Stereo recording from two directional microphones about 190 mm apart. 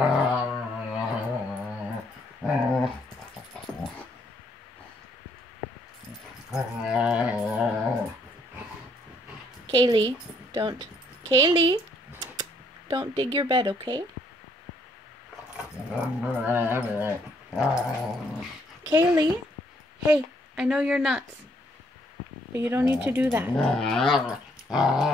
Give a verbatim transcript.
Kaylee, don't. Kaylee, don't dig your bed, okay? Kaylee, hey, I know you're nuts, but you don't need to do that.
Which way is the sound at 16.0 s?
5° right (ahead or behind).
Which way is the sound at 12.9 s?
25° right (ahead or behind).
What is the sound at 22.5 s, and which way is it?
Speech, 15° right (ahead or behind).